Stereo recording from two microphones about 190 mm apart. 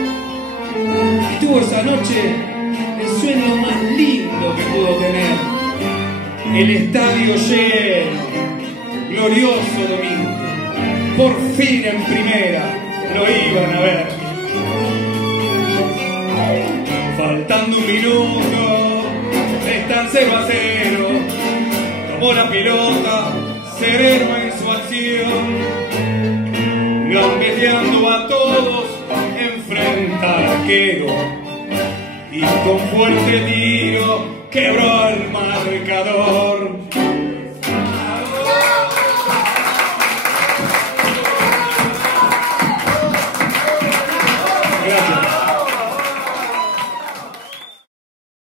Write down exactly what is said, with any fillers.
Y tuvo esa noche el sueño más lindo que pudo tener. El estadio lleno, glorioso domingo. Por fin en primera lo iban a ver. Faltando un minuto, están cero a cero. Tomó la pelota, sereno en su acción. Gambeteando a todos, enfrenta al arquero y con fuerte tiro quebró el marcador.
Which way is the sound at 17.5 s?
45° right (ahead or behind).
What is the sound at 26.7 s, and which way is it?
Music, 45° right (ahead or behind).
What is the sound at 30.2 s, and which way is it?
Music, 45° right (ahead or behind).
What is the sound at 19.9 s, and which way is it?
Speech, 45° right (ahead or behind).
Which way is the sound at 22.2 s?
45° right (ahead or behind).